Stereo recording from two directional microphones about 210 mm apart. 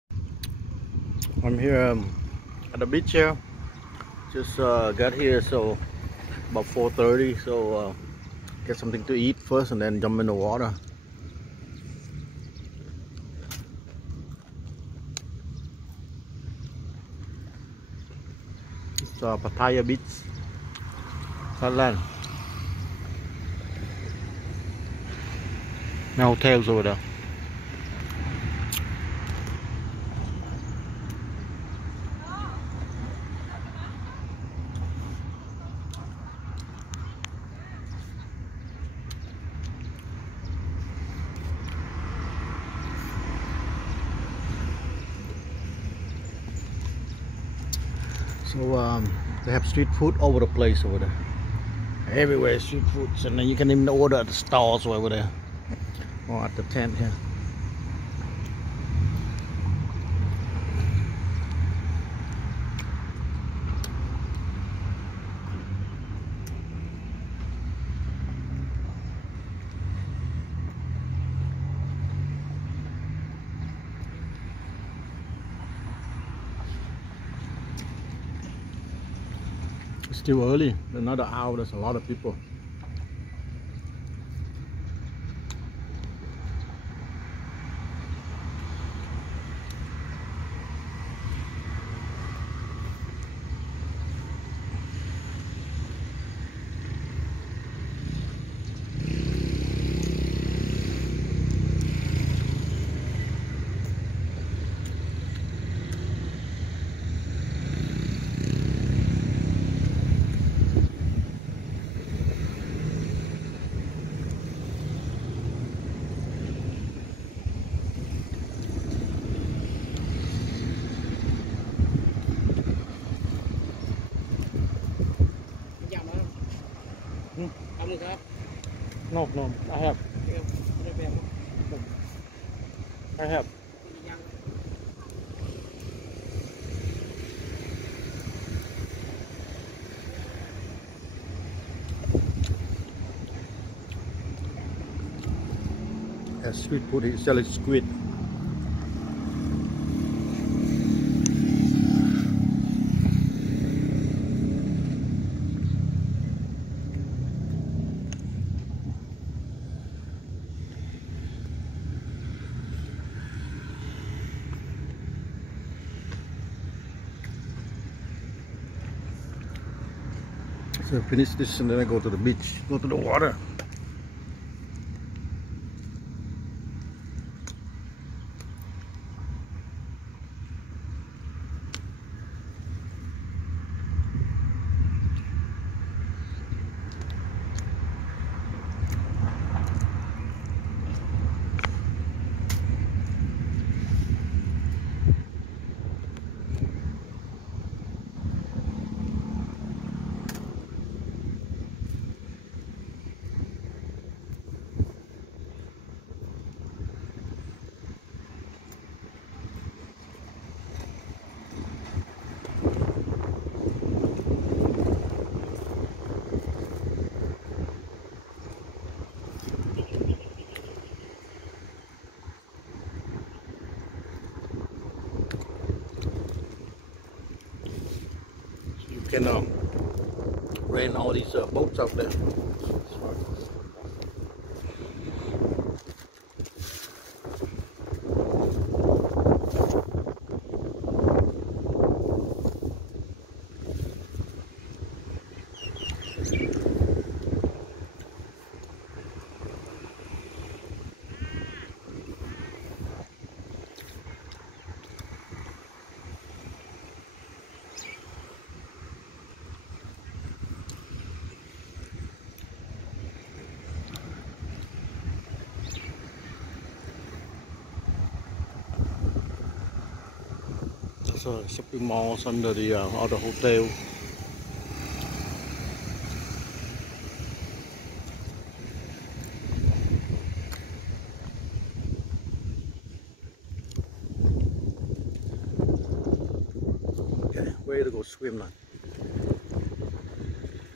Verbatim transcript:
I'm here um, at the beach here. Just uh, got here, so about four thirty. So uh, get something to eat first, and then jump in the water. It's uh, Pattaya Beach, Thailand. No hotels over there. So um, they have street food over the place over there. Everywhere street foods, and then you can even order at the stalls over there or at the tent here. It's still early, another hour, there's a lot of people. No, no, I have. I have. A street food is selling squid. So I finish this and then I go to the beach, go to the water. Can uh, rent all these uh, boats out there. So shopping malls under the uh, other hotel. Okay, way to go swim now.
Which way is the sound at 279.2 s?
50° left (ahead or behind).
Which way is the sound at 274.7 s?
25° left (ahead or behind).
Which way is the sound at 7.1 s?
5° right (ahead or behind).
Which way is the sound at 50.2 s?
Centre (ahead or behind).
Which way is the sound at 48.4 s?
20° left (ahead or behind).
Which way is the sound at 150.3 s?
55° left (ahead or behind).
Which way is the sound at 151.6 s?
25° left (ahead or behind).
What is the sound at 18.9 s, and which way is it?
Speech, 15° left (ahead or behind).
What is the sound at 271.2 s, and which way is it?
Speech, 25° left (ahead or behind).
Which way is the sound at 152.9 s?
45° right (ahead or behind).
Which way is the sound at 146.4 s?
20° left (ahead or behind).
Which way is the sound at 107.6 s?
55° right (ahead or behind).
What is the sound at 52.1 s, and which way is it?
Speech, 20° left (ahead or behind).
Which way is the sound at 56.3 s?
15° left (ahead or behind).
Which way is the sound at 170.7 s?
10° left (ahead or behind).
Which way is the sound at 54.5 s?
Centre (ahead or behind).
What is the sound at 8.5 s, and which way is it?
Speech, 15° left (ahead or behind).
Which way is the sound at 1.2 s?
Centre (ahead or behind).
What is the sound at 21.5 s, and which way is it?
Speech, 15° left (ahead or behind).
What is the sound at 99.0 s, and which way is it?
Vehicle, 40° left (ahead or behind).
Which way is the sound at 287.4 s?
20° left (ahead or behind).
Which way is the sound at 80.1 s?
25° left (ahead or behind).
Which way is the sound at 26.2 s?
10° left (ahead or behind).